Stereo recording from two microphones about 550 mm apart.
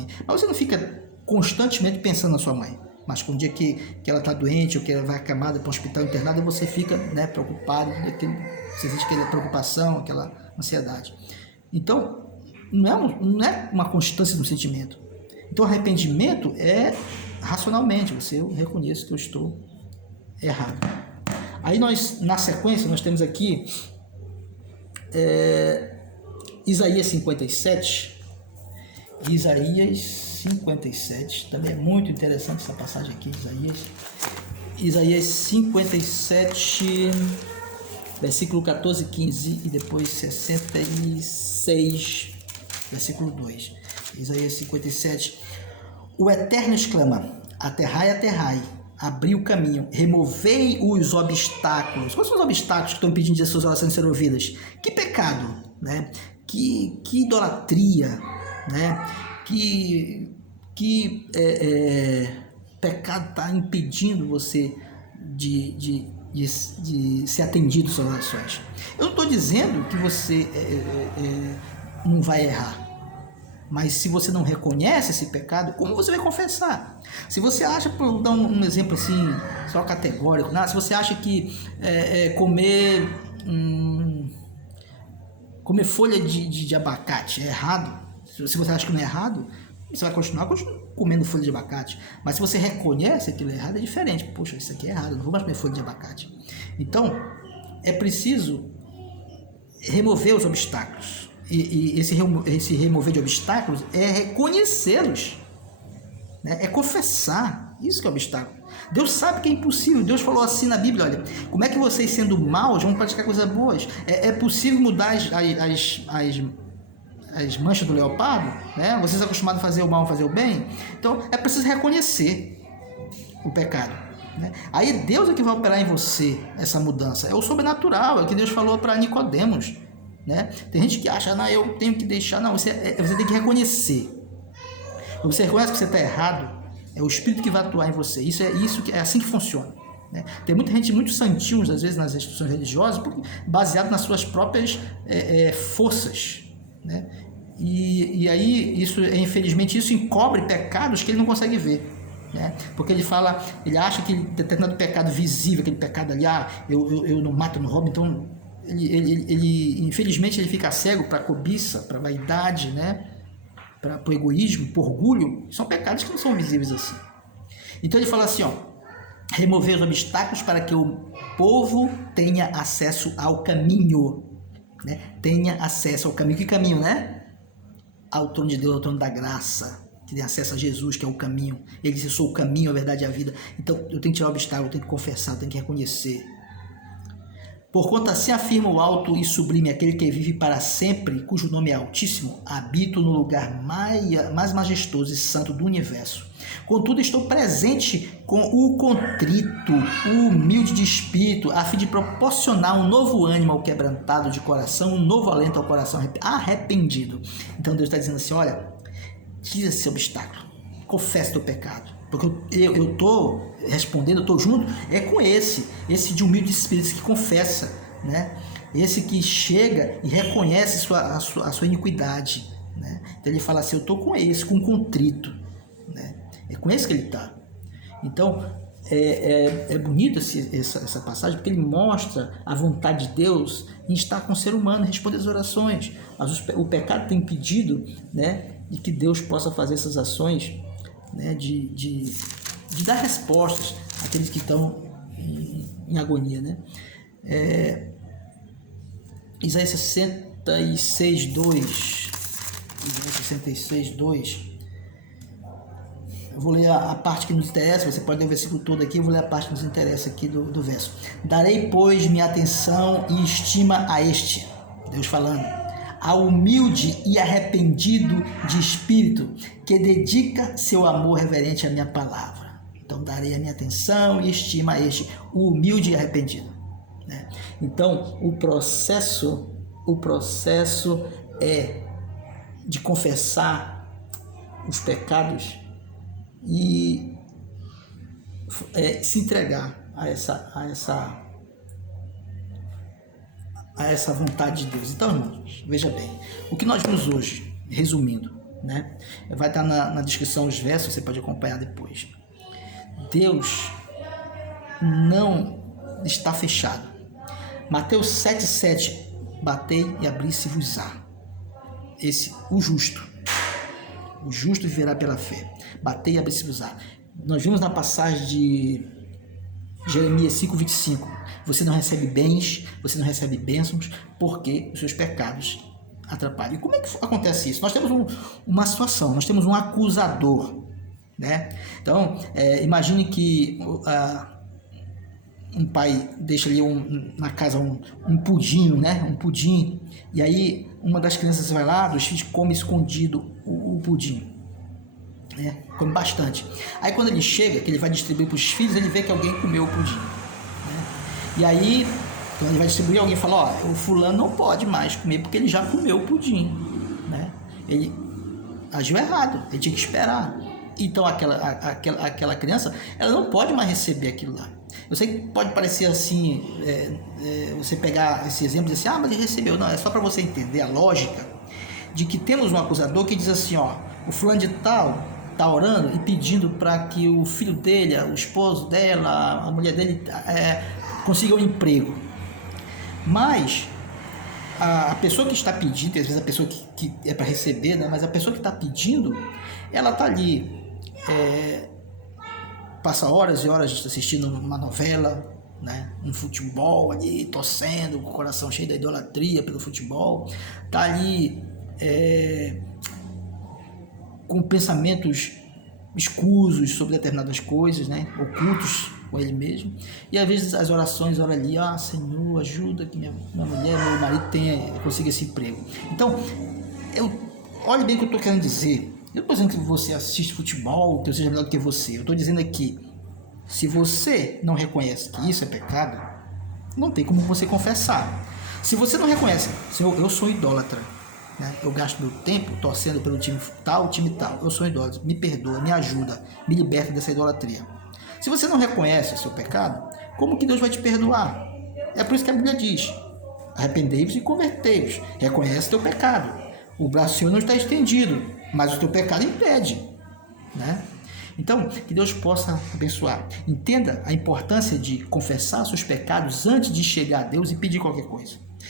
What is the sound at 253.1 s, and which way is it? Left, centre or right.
Speech, left.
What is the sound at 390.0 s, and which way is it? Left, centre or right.
Speech, left.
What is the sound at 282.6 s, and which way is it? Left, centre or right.
Speech, left.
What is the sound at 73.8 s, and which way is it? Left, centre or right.
Speech, left.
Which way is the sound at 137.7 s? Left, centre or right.
Left.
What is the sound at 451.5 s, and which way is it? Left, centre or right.
Speech, left.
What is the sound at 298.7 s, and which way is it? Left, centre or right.
A man's voice, left.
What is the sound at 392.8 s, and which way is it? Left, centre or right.
Speech, left.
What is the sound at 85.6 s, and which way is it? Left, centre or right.
Speech, left.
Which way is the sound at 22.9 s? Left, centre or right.
Left.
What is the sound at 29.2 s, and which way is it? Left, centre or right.
Speech, left.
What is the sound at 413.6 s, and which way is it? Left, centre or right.
A man's voice, left.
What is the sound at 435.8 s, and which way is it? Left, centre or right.
Speech, left.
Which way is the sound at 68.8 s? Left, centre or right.
Left.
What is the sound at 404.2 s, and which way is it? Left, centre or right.
Speech, left.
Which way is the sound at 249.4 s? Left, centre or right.
Left.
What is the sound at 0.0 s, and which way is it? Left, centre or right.
A woman's voice, left.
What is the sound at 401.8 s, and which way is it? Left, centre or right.
Mantra, left.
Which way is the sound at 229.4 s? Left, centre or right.
Left.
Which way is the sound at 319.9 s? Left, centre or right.
Left.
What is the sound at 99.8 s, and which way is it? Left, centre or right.
Speech, left.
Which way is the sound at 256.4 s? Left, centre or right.
Left.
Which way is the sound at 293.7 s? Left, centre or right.
Left.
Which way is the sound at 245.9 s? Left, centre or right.
Left.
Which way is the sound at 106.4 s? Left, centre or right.
Left.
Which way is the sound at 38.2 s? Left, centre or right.
Left.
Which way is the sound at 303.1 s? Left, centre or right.
Left.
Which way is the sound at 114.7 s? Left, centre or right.
Left.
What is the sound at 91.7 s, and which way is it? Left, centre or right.
Speech, left.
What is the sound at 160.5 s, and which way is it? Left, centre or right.
Speech, left.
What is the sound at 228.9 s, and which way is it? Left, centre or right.
Speech, left.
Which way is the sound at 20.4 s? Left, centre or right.
Left.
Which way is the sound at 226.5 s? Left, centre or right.
Left.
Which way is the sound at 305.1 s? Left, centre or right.
Left.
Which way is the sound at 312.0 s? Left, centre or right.
Left.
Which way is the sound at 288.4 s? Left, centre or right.
Left.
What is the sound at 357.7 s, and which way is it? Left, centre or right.
A man's voice, left.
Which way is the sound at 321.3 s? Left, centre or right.
Left.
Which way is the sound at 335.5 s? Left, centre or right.
Left.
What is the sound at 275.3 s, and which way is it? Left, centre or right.
Speech, left.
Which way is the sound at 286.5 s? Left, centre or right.
Left.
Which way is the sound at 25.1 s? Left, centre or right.
Left.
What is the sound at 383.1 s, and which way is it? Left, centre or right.
Speech, left.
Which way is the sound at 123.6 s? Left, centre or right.
Left.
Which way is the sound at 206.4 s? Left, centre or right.
Left.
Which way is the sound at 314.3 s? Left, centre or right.
Left.